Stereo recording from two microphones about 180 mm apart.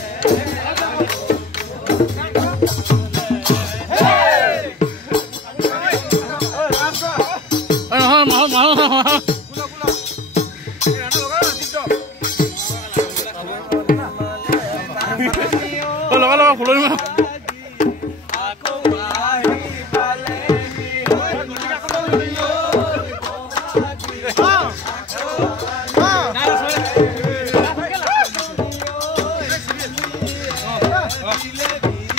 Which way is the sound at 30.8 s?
20° left (ahead or behind).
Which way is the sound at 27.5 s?
25° left (ahead or behind).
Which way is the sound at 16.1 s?
15° right (ahead or behind).